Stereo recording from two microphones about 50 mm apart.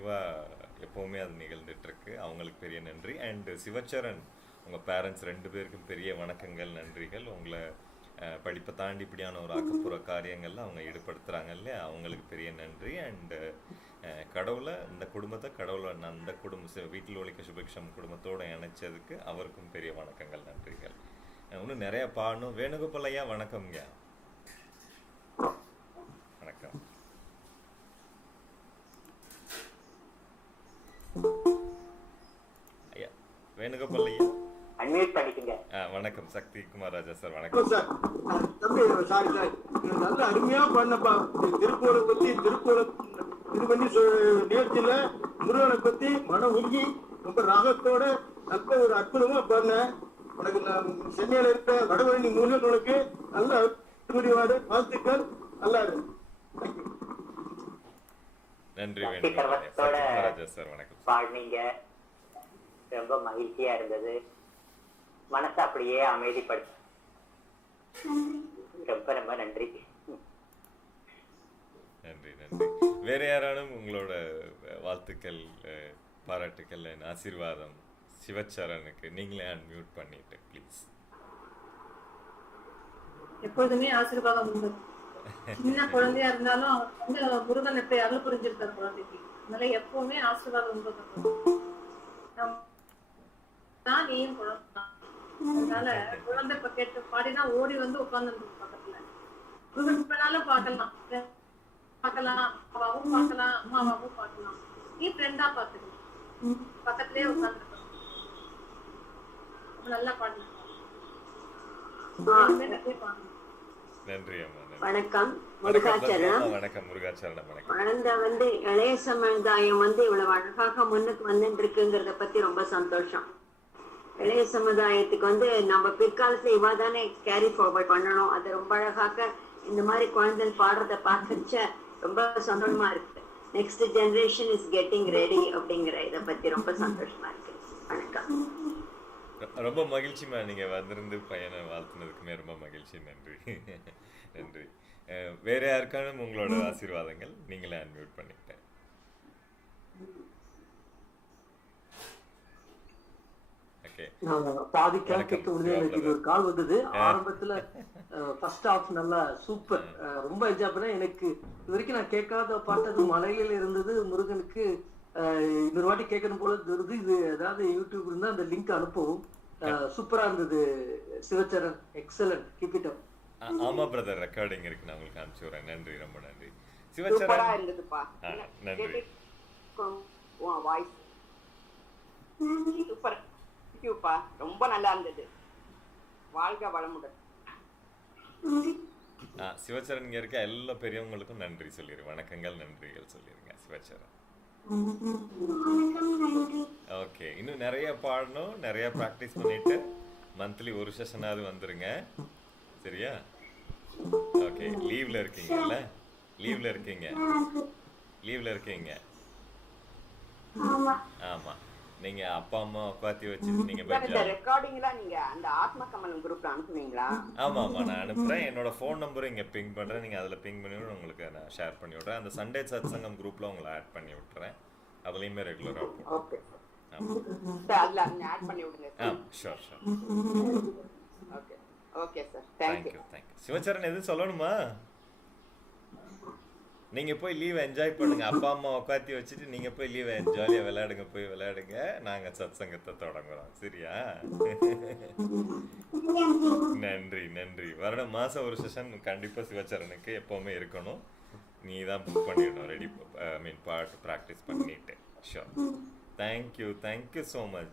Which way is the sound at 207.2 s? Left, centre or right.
Left.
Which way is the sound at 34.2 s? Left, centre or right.
Left.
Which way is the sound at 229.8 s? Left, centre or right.
Left.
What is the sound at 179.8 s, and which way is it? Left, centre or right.
Speech, left.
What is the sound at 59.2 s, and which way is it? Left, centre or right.
A man's voice, left.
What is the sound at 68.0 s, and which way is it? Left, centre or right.
A man's voice, left.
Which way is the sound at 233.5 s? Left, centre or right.
Centre.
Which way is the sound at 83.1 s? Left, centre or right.
Left.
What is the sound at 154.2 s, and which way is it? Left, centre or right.
Speech, left.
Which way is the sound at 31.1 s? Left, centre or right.
Left.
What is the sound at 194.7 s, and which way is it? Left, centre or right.
Speech, left.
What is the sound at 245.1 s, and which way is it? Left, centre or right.
A woman's voice, left.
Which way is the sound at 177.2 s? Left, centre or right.
Left.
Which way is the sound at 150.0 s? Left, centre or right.
Left.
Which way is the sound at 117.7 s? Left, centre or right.
Left.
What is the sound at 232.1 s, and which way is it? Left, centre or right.
Speech, left.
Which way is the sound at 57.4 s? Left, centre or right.
Left.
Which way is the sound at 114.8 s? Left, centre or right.
Left.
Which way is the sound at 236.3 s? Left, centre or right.
Left.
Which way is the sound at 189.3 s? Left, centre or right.
Centre.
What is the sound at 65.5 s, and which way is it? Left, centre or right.
A man's voice, left.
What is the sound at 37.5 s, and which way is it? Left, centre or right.
Speech, left.